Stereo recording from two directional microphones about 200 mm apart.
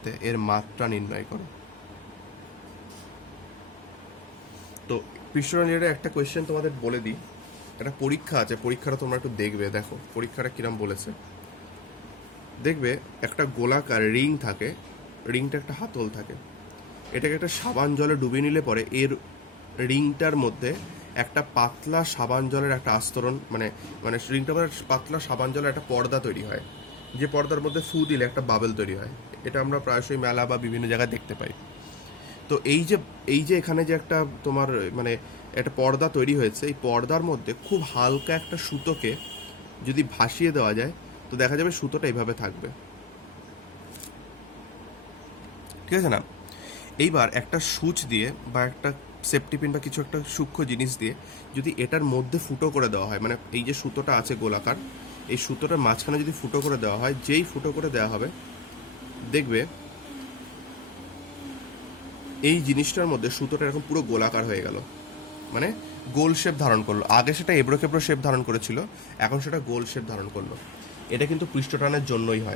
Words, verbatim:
এর মাত্রা নির্ণয় করো। তো কৃষ্ণরঞ্জনের একটা কোয়েশ্চেন তোমাদের বলে দিই, একটা পরীক্ষা আছে, পরীক্ষাটা তোমরা একটু দেখবে, দেখো পরীক্ষাটা কিরম বলেছে। দেখবে একটা গোলাকার রিং থাকে, রিংটা একটা হাতল থাকে, এটাকে একটা সাবান জলে ডুবিয়ে নিলে পরে এর রিংটার মধ্যে একটা পাতলা সাবান জলের একটা আস্তরণ, মানে মানে রিংটা পাতলা সাবান জলের একটা পর্দা তৈরি হয়, যে পর্দার মধ্যে ফু দিলে একটা বাবেল তৈরি হয়। এটা আমরা প্রায়শই মেলা বা বিভিন্ন জায়গায় দেখতে পাই। তো এই যে এই যে এখানে যে একটা তোমার মানে একটা পর্দা তৈরি হয়েছে, এই পর্দার মধ্যে খুব হালকা একটা সুতোকে যদি ভাসিয়ে দেওয়া যায় তো দেখা যাবে সুতোটা এইভাবে থাকবে, ঠিক আছে না? এইবার একটা সুচ দিয়ে বা একটা সেফটি পিন বা কিছু একটা সূক্ষ্ম জিনিস দিয়ে যদি এটার মধ্যে ফুটো করে দেওয়া হয়, মানে এই যে সুতোটা আছে গোলাকার, এই সুতোটার মাঝখানে যদি ফুটো করে দেওয়া হয়, যেই ফুটো করে দেওয়া হবে দেখবে এই জিনিসটার মধ্যে সুতোটা এরকম পুরো গোলাকার হয়ে গেল, মানে গোল শেপ ধারণ করলো। আগে সেটা এবড়ো খেবড়ো শেপ ধারণ করেছিল, এখন সেটা গোল শেপ ধারণ করলো। এটা কিন্তু পৃষ্ঠটানের জন্যই হয়।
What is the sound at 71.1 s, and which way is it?
Speech, 40° left (ahead or behind).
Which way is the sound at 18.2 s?
45° left (ahead or behind).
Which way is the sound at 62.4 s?
45° left (ahead or behind).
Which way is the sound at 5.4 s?
55° left (ahead or behind).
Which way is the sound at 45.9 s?
55° left (ahead or behind).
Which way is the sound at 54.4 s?
50° left (ahead or behind).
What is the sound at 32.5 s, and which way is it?
A man's voice, 55° left (ahead or behind).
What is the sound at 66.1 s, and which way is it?
Speech, 50° left (ahead or behind).